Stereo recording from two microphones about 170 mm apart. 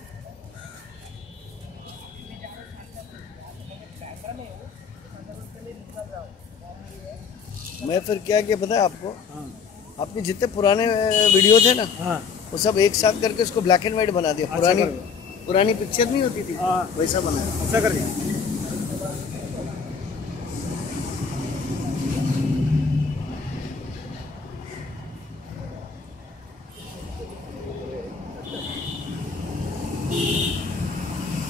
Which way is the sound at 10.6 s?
25° left (ahead or behind).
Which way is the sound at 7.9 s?
20° left (ahead or behind).